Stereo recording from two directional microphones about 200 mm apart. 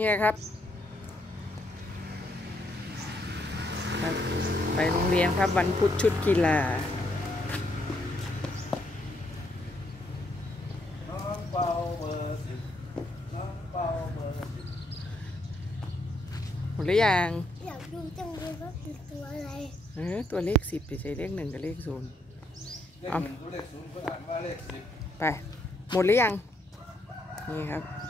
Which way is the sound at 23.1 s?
10° left (ahead or behind).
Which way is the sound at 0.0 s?
10° left (ahead or behind).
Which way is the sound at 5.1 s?
5° left (ahead or behind).